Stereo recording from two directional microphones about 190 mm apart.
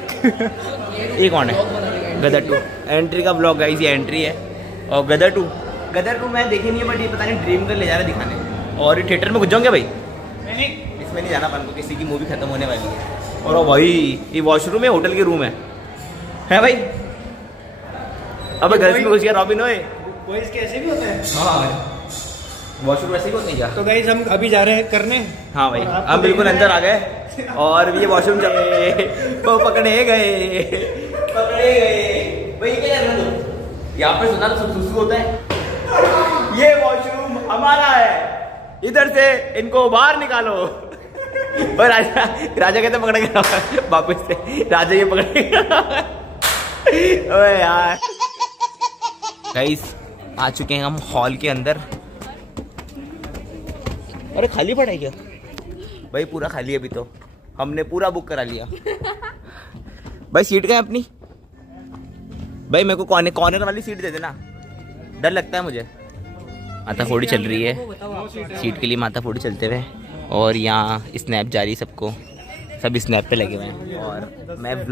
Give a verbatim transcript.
ये कौन है? गदर टू एंट्री का ब्लॉग गाइस, ये एंट्री है। और गदर टू गदर टू मैं देखी नहीं है, बट ये पता नहीं ड्रीम कर ले जा रहा है दिखाने। और ये थिएटर में घुस जाऊंगे भाई, इसमें नहीं जाना अपन को, किसी की मूवी खत्म होने वाली है। और भाई ये वॉशरूम है, होटल के रूम है है भाई। अब गर्ल्स में घुस गया रॉबिन होए, बॉयज के ऐसे भी होते हैं। हाँ वॉशरूम ऐसे ही होते हैं क्या? तो गाइस हम अभी जा रहे हैं करने। हाँ भाई हम बिल्कुल अंदर आ गए और ये वॉशरूम चल गए, वो पकड़े गए पकड़े गए भाई। क्या कर रहे हो यहाँ पे? सुना तो सब सुसु होता है। ये वॉशरूम हमारा है, इधर से इनको बाहर निकालो। और राजा राजा कहते पकड़ के वापस से राजा ये पकड़ेगा। ओए यार गाइस आ चुके हैं हम हॉल के अंदर। अरे खाली पड़ा है क्या भाई? पूरा खाली है अभी तो, हमने पूरा बुक करा लिया। भाई सीट कहाँ है अपनी? भाई मेरे को कॉर्नर कॉर्नर वाली सीट दे देना, डर लगता है मुझे। माता फोड़ी चल रही है सीट के लिए, माता फोड़ी चलते हुए। और यहाँ स्नैप जारी, सबको सब स्नैप पे लगे हुए हैं। और मैं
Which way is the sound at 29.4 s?
20° right (ahead or behind).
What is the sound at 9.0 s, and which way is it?
A man's voice, centre (ahead or behind).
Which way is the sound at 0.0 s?
15° right (ahead or behind).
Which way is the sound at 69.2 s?
20° left (ahead or behind).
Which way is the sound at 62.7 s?
30° right (ahead or behind).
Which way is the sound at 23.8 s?
40° right (ahead or behind).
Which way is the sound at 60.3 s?
20° right (ahead or behind).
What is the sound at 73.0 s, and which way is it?
A man's voice, 35° left (ahead or behind).